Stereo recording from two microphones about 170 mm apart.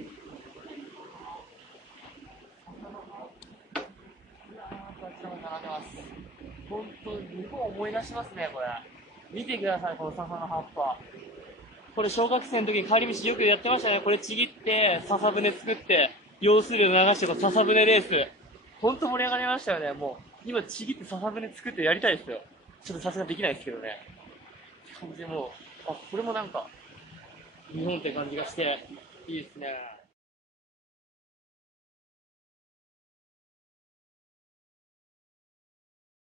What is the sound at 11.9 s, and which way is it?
Speech, 35° left (ahead or behind).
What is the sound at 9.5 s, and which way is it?
Speech, 5° right (ahead or behind).